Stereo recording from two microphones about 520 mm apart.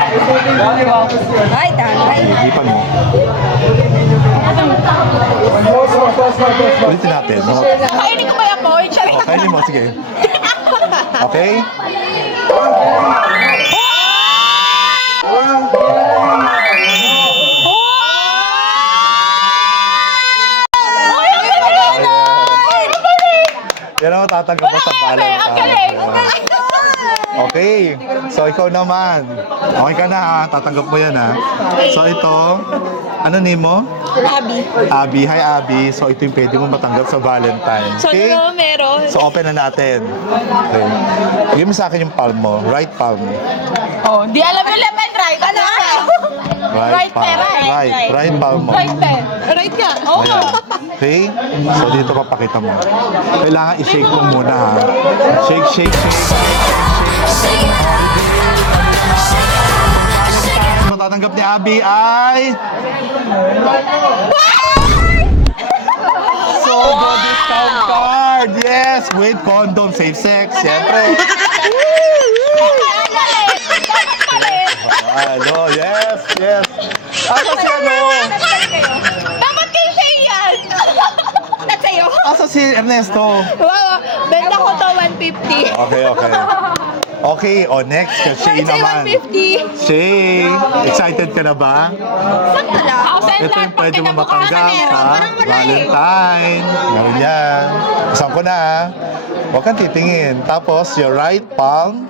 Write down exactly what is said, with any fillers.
Ay, tanay. Ipan mo. Ulitin natin. Kainin ko ba yung boy? Oh, kainin mo, sige. Okay? Yan ang tatanggap mo sa Valentine. Okay, so ikaw naman. Okay ka na ha, tatanggap mo yan ha. So ito, ano name mo? Abby. Abby, hi Abby. So ito yung pwede mo matanggap sa Valentine. Okay? So ano meron? So open na natin. Okay. Give mo sa akin yung palm mo, right palm. Oh, di alam yung left and right. Ano? Right, right palm. Right, right, right palm mo. Right pen. Right ka. Oh. Okay? So dito papakita mo. Kailangan i-shake mo muna ha. Shake, shake, shake. Matatanggap ni Abby ay Sogo discount card. Yes, with condom, safe sex. Siyempre. Ano, yes, yes. Asa si ano? Dapat kayo siya yan. That's sa'yo. Asa si Ernesto? Wow, benta ko to one fifty. Okay, okay. Okay, o oh, next, Shay naman. one fifty. Shay, excited ka na ba? Sakto lang. Ito yung pwede mo matanggap sa Valentine. Ngayon yan. Isang ko na. Huwag kang titingin. Tapos, your right palm.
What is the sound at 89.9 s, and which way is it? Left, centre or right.
A man's voice, right.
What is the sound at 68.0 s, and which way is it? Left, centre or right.
Speech, right.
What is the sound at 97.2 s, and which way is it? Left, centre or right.
Speech, right.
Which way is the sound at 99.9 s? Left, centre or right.
Right.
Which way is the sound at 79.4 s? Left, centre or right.
Left.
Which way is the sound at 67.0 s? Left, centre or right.
Centre.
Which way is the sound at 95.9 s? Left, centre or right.
Right.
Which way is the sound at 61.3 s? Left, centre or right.
Right.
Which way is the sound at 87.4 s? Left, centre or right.
Right.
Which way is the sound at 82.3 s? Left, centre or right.
Right.